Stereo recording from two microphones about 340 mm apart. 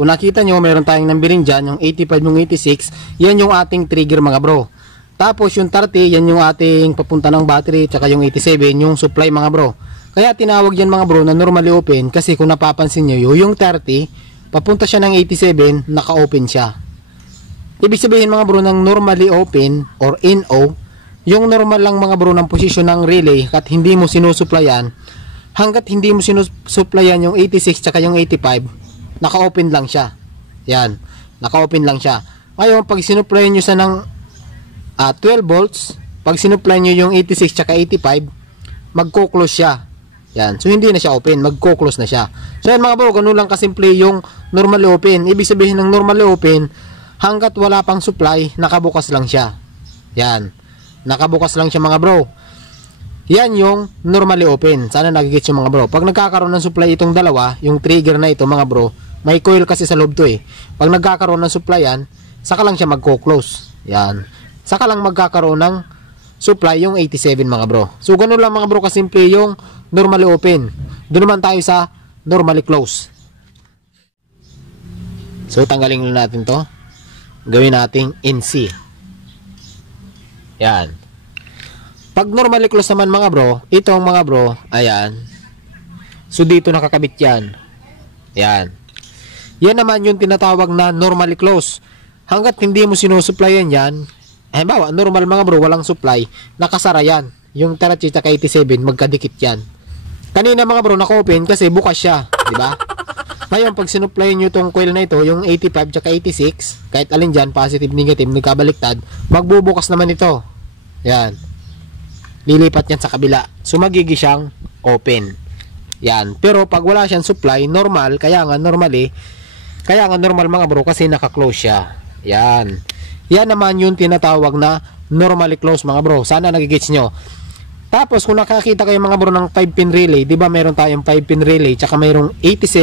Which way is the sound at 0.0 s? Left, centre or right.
Centre.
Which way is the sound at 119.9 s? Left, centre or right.
Right.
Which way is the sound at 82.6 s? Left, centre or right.
Centre.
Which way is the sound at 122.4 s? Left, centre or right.
Right.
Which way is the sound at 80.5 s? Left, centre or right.
Centre.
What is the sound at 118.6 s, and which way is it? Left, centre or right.
Speech, right.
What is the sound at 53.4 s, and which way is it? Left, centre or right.
A man's voice, centre.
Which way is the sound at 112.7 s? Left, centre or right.
Centre.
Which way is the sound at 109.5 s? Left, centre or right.
Right.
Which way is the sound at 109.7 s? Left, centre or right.
Centre.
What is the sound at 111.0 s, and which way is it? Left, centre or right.
Speech, centre.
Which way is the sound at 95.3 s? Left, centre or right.
Right.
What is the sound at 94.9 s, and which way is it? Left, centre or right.
Speech, centre.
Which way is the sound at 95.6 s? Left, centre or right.
Centre.